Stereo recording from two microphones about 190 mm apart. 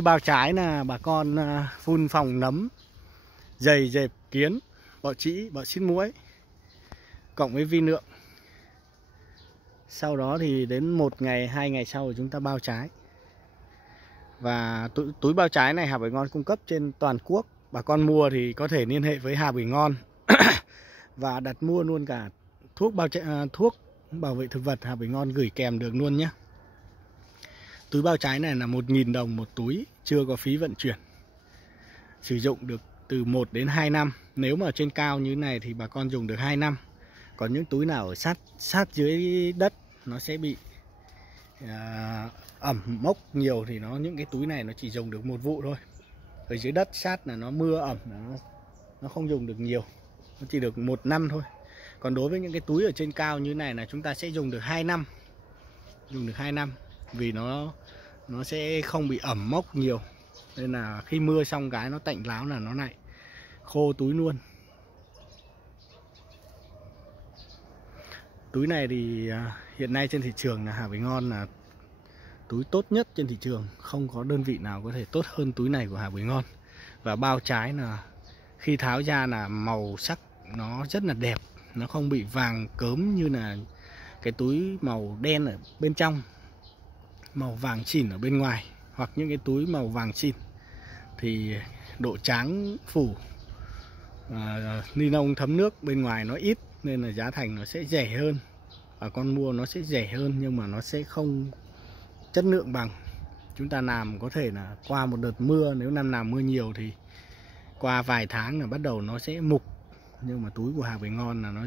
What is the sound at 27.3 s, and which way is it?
Speech, centre (ahead or behind).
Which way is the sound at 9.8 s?
20° right (ahead or behind).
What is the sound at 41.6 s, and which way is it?
Speech, 10° right (ahead or behind).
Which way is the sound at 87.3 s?
Centre (ahead or behind).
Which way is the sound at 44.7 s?
5° right (ahead or behind).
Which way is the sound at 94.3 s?
5° left (ahead or behind).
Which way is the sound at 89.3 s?
5° right (ahead or behind).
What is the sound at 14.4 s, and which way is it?
Speech, 5° right (ahead or behind).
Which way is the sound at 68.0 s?
10° right (ahead or behind).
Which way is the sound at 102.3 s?
15° right (ahead or behind).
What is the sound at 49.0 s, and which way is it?
Speech, 20° right (ahead or behind).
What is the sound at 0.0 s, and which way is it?
Speech, 5° right (ahead or behind).